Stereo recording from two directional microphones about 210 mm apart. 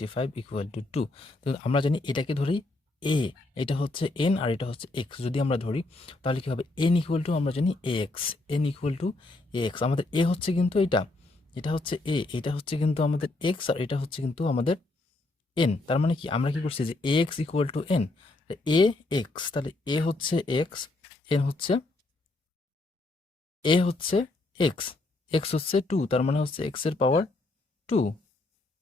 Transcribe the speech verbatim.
Sixty five equal to two. তো আমরা জানি এটাকে ধরি এ, এটা হচ্ছে এন আর এটা হচ্ছে এক্স। যদি আমরা ধরি তাহলে কী হবে, এন ইকুয়াল টু আমরা জানি এ x, N equal to A x. আমাদের এ হচ্ছে কিন্তু এটা, এটা হচ্ছে এ, এটা হচ্ছে কিন্তু আমাদের এক্স আর এটা হচ্ছে কিন্তু আমাদের এন। তার মানে কি আমরা কি করছি যে এ x equal to N, A x, তাহলে এ হচ্ছে এক্স, এন হচ্ছে এ হচ্ছে এক্স, এক্স হচ্ছে টু, তার মানে হচ্ছে এক্সের পাওয়ার টু।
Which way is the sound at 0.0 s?
25° left (ahead or behind).